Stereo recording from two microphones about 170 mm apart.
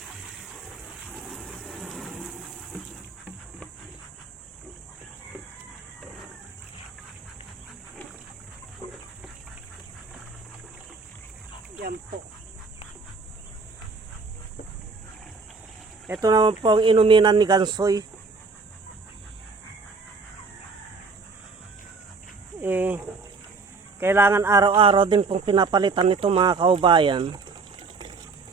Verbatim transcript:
Yan po. Ito naman po ang inuminan ni Gansoy. Eh, kailangan araw-araw din pong pinapalitan nito mga kaubayan.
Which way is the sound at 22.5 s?
10° right (ahead or behind).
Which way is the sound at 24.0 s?
15° right (ahead or behind).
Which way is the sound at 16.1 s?
20° right (ahead or behind).